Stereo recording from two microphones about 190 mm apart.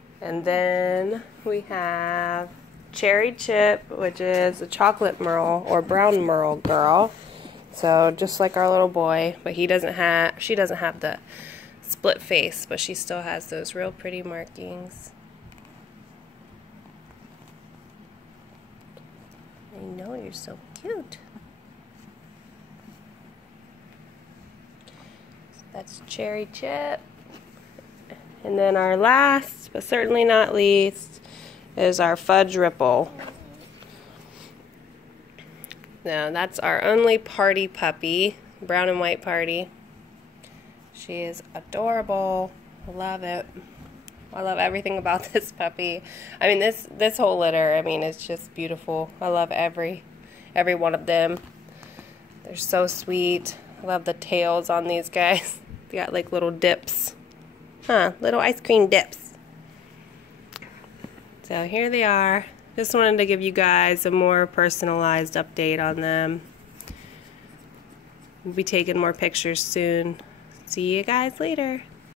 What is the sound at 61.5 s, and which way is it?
Speech, 30° left (ahead or behind).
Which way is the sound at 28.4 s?
5° left (ahead or behind).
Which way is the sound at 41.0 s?
10° right (ahead or behind).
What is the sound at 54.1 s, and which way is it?
A woman's voice, 10° right (ahead or behind).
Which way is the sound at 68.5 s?
35° left (ahead or behind).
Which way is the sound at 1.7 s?
45° left (ahead or behind).